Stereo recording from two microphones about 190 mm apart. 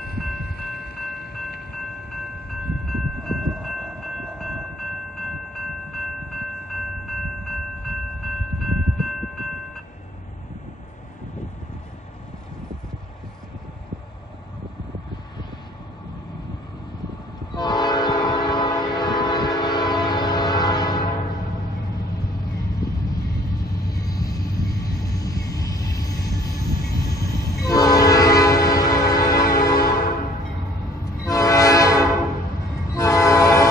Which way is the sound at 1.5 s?
55° left (ahead or behind).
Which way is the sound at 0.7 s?
55° left (ahead or behind).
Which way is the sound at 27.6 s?
20° left (ahead or behind).